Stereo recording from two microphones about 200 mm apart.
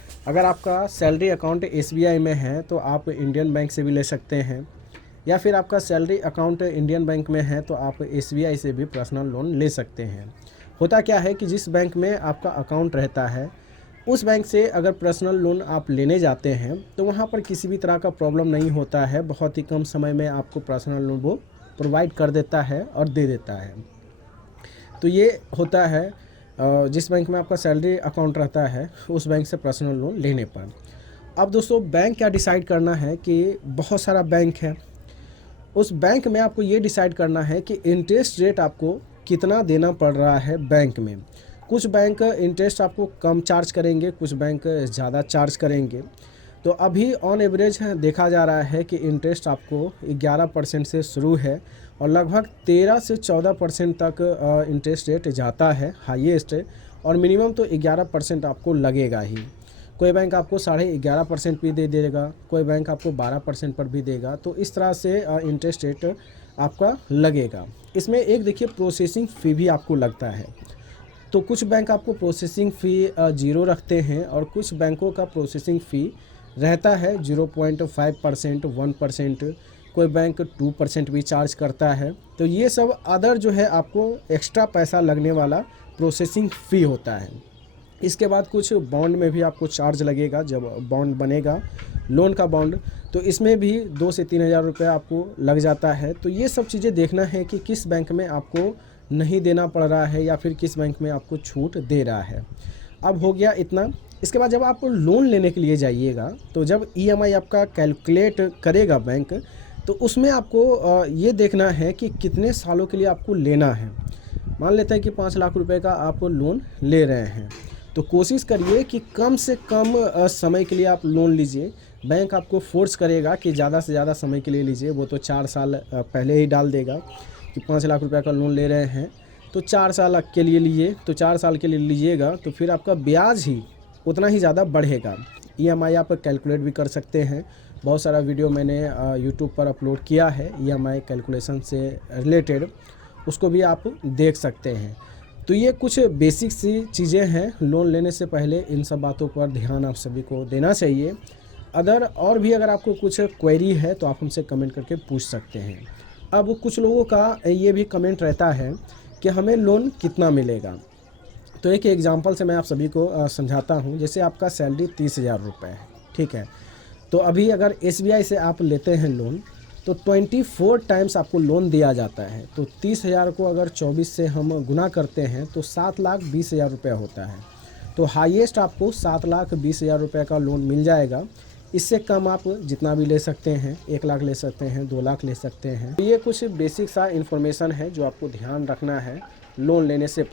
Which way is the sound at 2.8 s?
70° left (ahead or behind).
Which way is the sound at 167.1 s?
80° left.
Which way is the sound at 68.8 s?
30° left (ahead or behind).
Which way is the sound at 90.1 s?
75° left (ahead or behind).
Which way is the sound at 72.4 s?
90° left.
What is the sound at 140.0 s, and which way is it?
Speech, 85° left.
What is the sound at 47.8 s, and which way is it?
Speech, 75° left (ahead or behind).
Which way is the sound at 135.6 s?
75° left (ahead or behind).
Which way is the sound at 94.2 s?
70° left (ahead or behind).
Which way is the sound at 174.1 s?
75° left (ahead or behind).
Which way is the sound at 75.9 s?
75° left (ahead or behind).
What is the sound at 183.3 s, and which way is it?
A man's voice, 90° left.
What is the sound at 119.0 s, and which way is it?
Speech, 80° left.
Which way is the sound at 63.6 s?
75° left (ahead or behind).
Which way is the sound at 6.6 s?
90° left.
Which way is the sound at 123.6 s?
75° left (ahead or behind).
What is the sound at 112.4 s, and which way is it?
A man's voice, 70° left (ahead or behind).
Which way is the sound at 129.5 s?
65° left (ahead or behind).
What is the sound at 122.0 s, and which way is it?
Speech, 65° left (ahead or behind).